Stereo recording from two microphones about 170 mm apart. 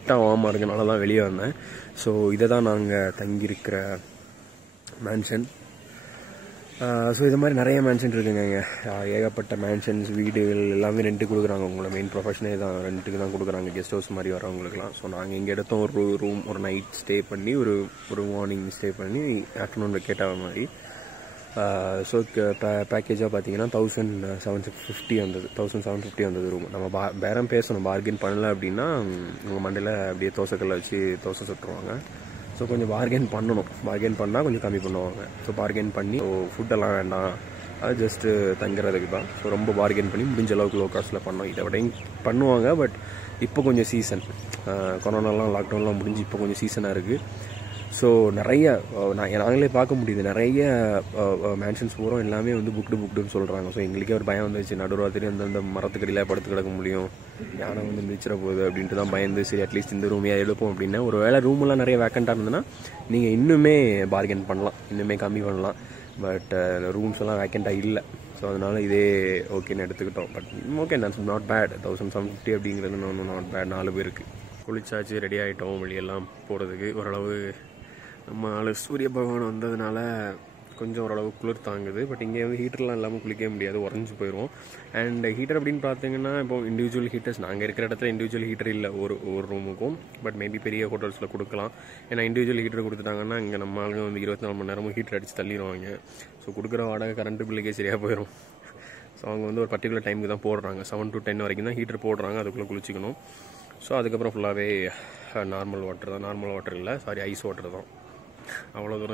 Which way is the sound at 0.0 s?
15° left (ahead or behind).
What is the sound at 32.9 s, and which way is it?
Speech, 15° left (ahead or behind).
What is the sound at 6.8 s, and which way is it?
Speech, 15° left (ahead or behind).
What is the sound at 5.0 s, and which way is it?
Speech, 15° left (ahead or behind).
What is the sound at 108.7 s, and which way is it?
Speech, 10° left (ahead or behind).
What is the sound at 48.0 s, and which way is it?
Speech, 15° left (ahead or behind).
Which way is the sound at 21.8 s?
10° left (ahead or behind).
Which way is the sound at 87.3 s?
5° left (ahead or behind).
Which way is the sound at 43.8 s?
20° left (ahead or behind).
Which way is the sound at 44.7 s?
10° left (ahead or behind).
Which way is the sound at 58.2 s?
15° left (ahead or behind).